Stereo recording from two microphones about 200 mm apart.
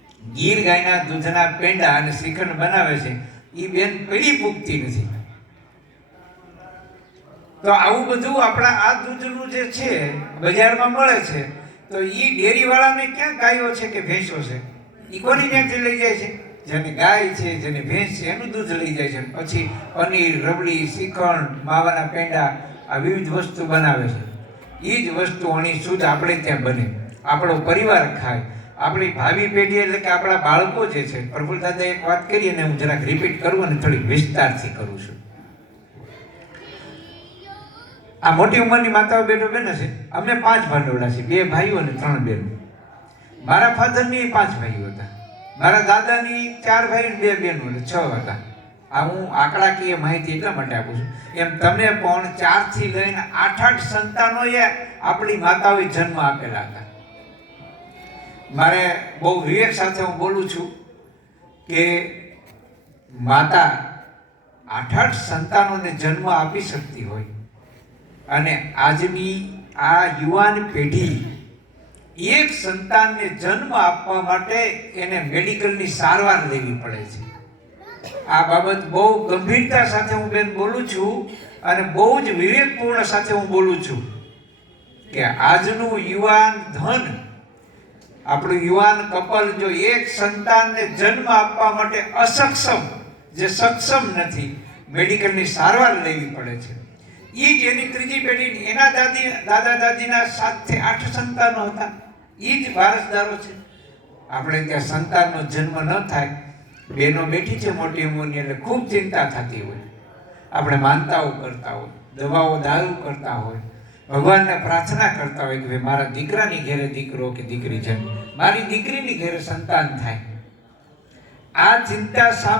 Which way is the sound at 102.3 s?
75° left (ahead or behind).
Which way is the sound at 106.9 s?
70° left (ahead or behind).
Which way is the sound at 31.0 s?
15° left (ahead or behind).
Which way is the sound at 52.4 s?
70° left (ahead or behind).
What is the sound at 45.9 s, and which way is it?
A man's voice, 70° left (ahead or behind).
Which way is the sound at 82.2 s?
75° left (ahead or behind).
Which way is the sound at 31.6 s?
75° left (ahead or behind).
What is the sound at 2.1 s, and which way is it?
A man's voice, 70° left (ahead or behind).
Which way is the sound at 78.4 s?
30° left (ahead or behind).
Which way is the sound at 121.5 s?
10° left (ahead or behind).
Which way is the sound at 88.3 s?
70° left (ahead or behind).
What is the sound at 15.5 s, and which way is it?
A man's voice, 70° left (ahead or behind).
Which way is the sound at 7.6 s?
70° left (ahead or behind).